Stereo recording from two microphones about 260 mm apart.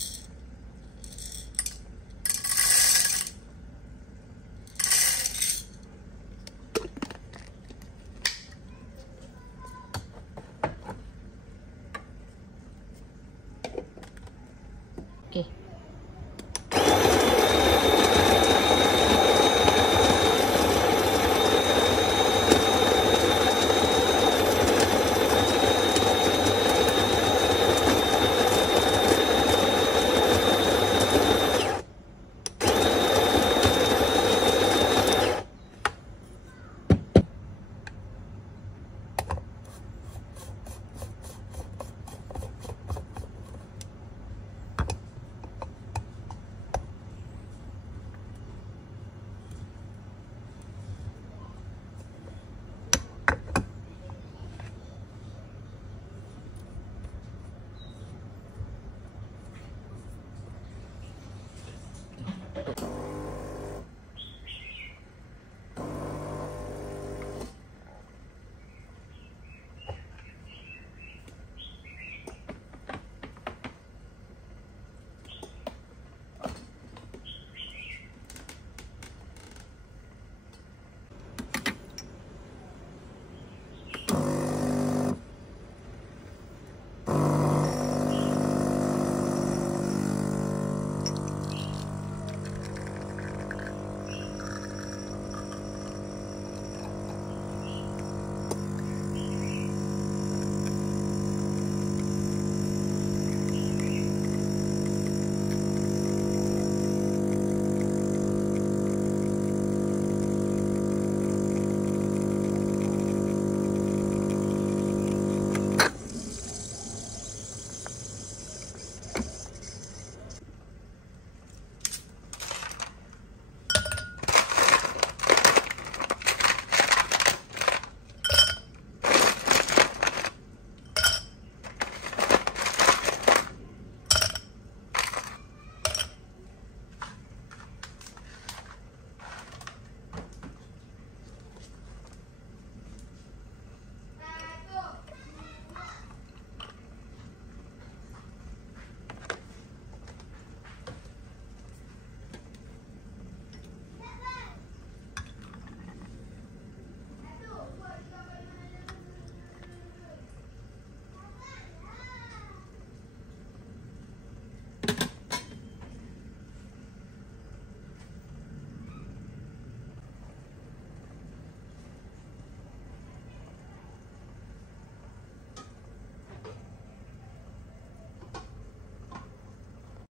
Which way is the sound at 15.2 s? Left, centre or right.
Centre.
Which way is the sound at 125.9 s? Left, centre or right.
Left.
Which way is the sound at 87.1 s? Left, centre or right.
Centre.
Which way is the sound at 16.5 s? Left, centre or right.
Centre.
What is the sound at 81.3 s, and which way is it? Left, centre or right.
Power windows, centre.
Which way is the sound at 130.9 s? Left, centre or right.
Centre.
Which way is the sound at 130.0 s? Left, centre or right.
Left.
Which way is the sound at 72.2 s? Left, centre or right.
Centre.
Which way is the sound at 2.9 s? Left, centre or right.
Centre.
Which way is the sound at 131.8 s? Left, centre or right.
Left.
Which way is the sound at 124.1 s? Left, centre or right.
Left.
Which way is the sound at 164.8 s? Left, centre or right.
Left.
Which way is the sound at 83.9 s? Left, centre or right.
Centre.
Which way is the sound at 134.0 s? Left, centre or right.
Centre.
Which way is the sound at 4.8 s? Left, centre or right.
Centre.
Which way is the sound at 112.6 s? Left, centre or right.
Centre.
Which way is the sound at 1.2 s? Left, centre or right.
Left.